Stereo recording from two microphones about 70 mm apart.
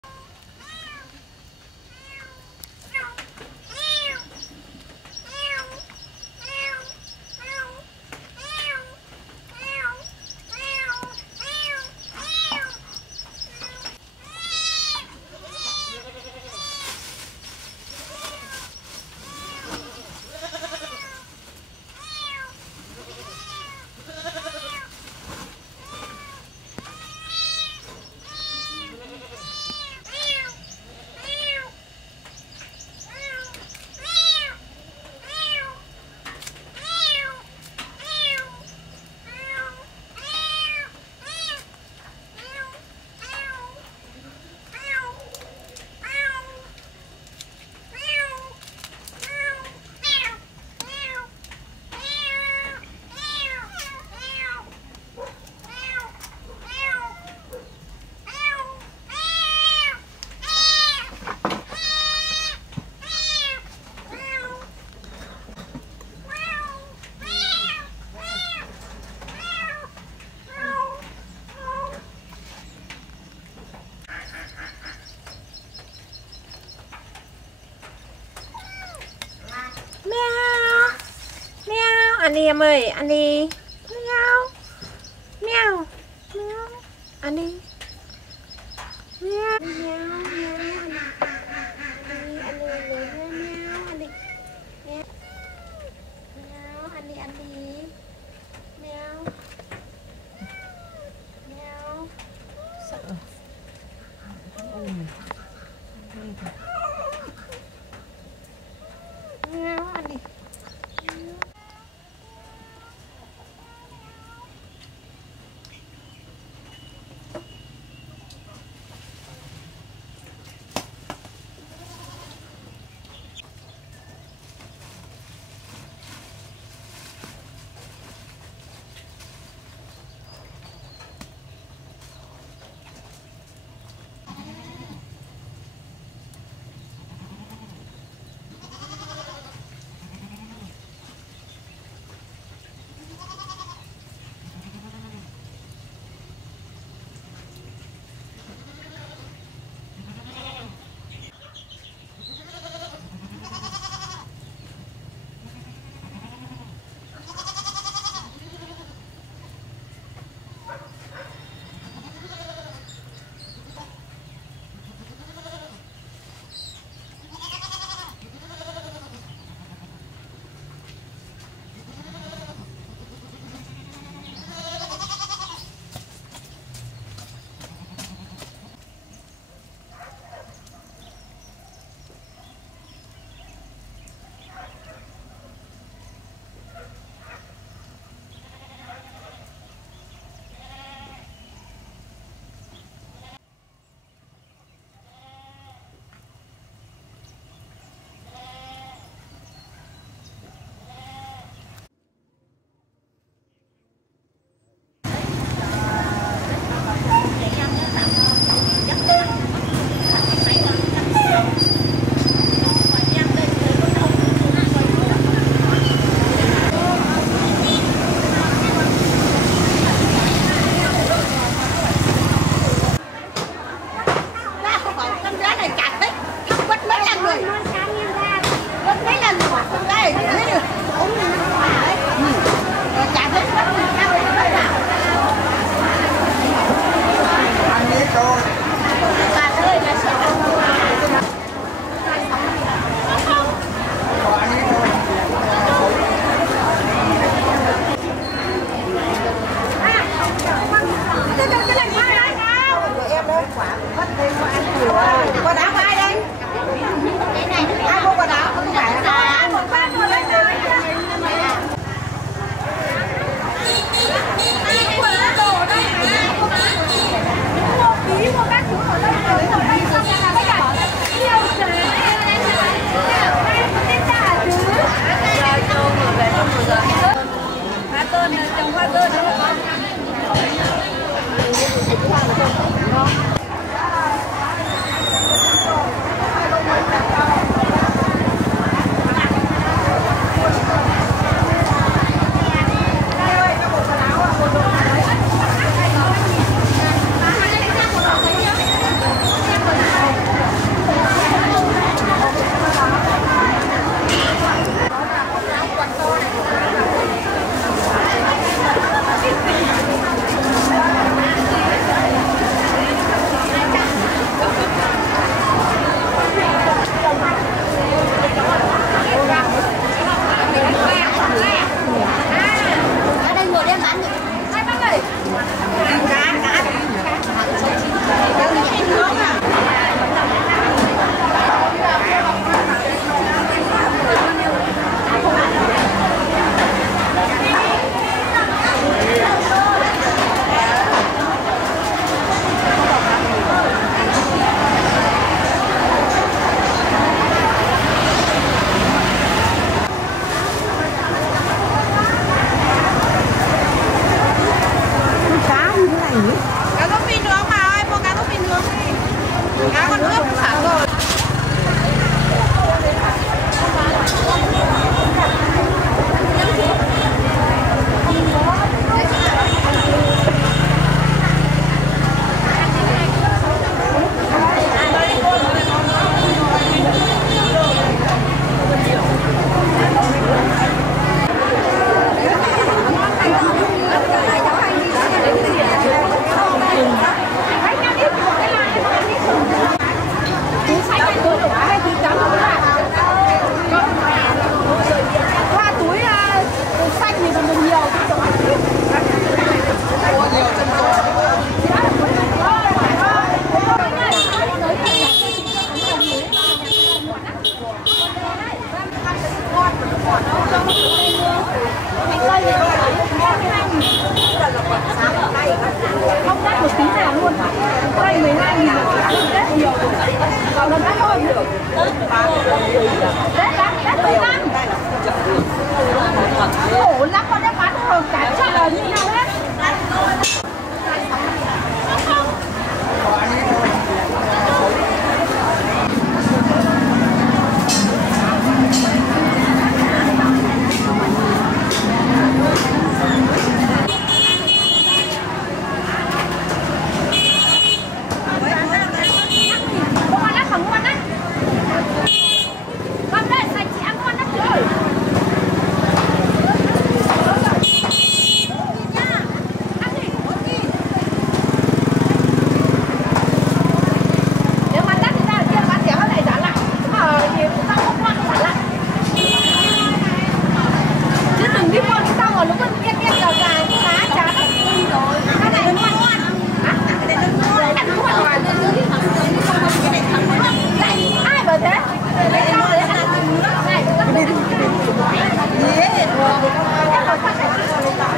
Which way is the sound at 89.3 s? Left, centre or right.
Right.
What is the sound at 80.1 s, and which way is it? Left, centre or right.
Cat, right.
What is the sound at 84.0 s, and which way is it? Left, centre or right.
Cat, right.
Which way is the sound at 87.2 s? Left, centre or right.
Centre.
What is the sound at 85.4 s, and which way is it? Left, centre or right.
Cat, right.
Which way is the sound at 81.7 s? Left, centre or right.
Right.